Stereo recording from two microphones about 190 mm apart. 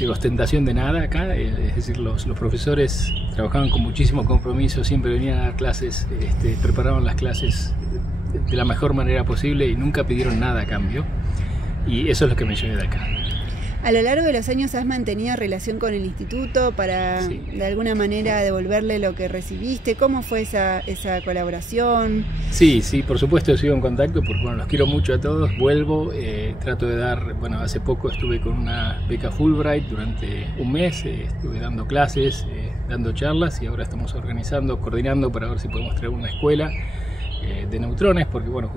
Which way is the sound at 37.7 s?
Centre (ahead or behind).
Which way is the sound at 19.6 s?
40° right (ahead or behind).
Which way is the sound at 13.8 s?
40° right (ahead or behind).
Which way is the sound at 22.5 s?
Centre (ahead or behind).